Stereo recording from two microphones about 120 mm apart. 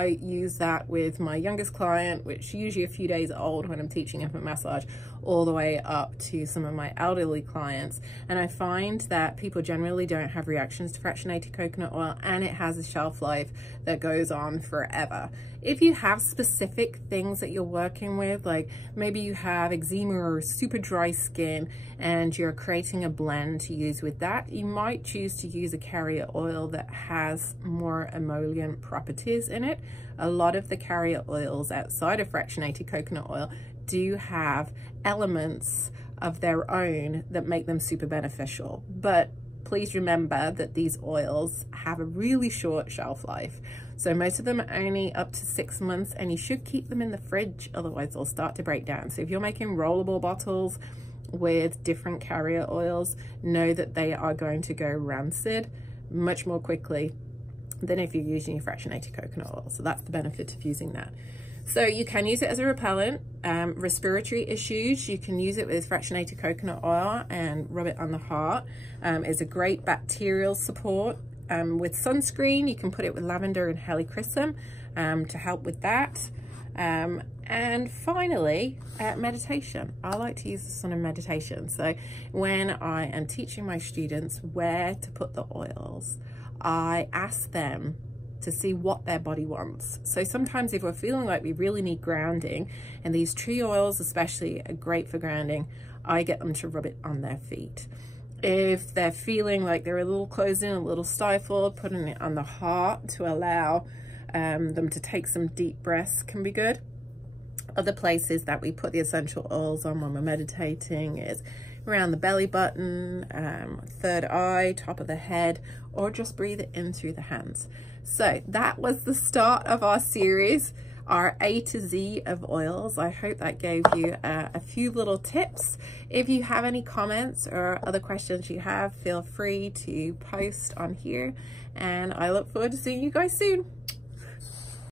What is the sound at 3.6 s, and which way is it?
Speech, 25° right (ahead or behind).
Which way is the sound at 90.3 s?
25° right (ahead or behind).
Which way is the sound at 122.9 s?
25° right (ahead or behind).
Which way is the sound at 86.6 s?
25° right (ahead or behind).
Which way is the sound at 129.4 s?
60° left (ahead or behind).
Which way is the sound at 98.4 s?
25° right (ahead or behind).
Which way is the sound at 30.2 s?
25° right (ahead or behind).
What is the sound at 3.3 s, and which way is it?
Speech, 5° right (ahead or behind).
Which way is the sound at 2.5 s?
65° left (ahead or behind).